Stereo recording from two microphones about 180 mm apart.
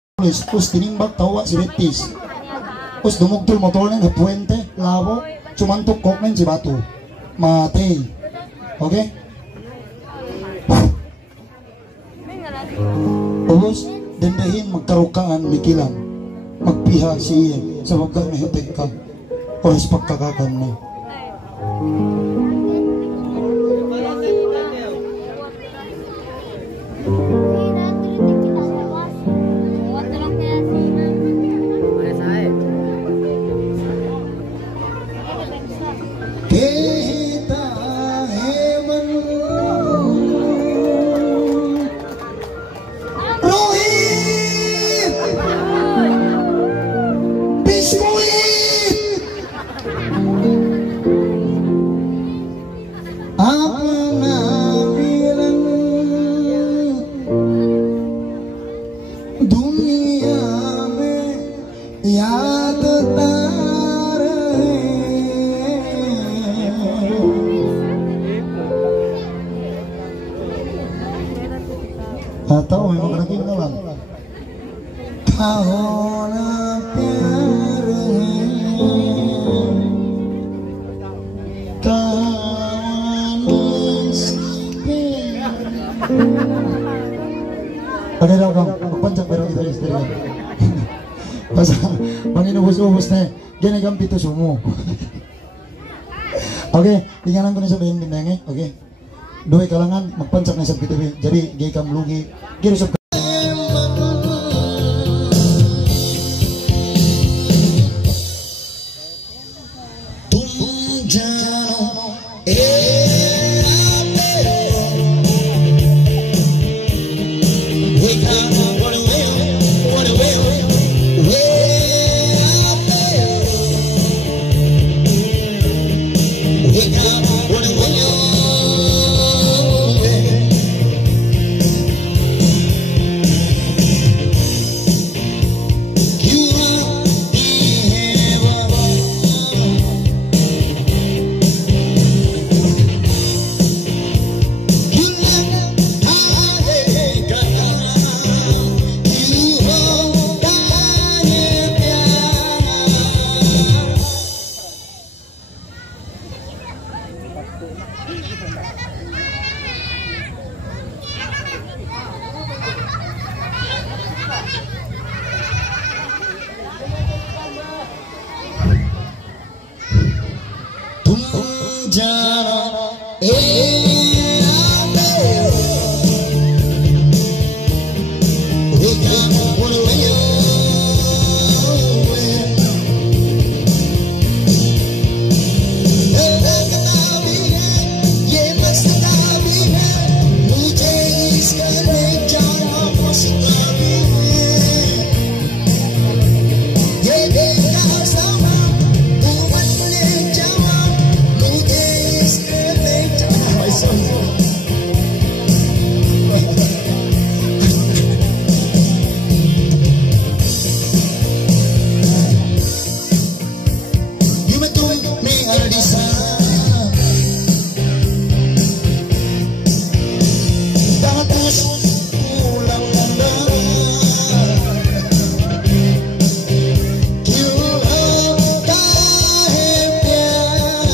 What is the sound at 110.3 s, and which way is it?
Music, 40° left (ahead or behind).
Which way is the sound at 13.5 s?
5° left (ahead or behind).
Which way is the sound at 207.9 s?
45° left (ahead or behind).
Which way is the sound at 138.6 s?
35° left (ahead or behind).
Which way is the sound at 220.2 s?
40° left (ahead or behind).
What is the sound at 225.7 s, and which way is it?
Music, 45° left (ahead or behind).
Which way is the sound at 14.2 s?
Centre (ahead or behind).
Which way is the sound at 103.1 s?
30° left (ahead or behind).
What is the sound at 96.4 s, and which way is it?
Speech, 15° left (ahead or behind).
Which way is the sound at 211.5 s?
45° left (ahead or behind).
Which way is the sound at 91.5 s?
5° left (ahead or behind).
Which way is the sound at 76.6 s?
Centre (ahead or behind).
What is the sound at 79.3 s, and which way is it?
Music, 10° left (ahead or behind).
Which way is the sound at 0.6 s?
5° left (ahead or behind).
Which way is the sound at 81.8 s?
5° left (ahead or behind).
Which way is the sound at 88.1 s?
15° right (ahead or behind).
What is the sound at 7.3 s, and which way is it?
A man's voice, 10° left (ahead or behind).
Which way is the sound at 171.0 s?
35° left (ahead or behind).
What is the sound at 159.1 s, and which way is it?
Music, 40° left (ahead or behind).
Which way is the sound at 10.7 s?
10° left (ahead or behind).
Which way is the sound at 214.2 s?
45° left (ahead or behind).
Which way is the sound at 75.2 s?
Centre (ahead or behind).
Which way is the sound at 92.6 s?
10° left (ahead or behind).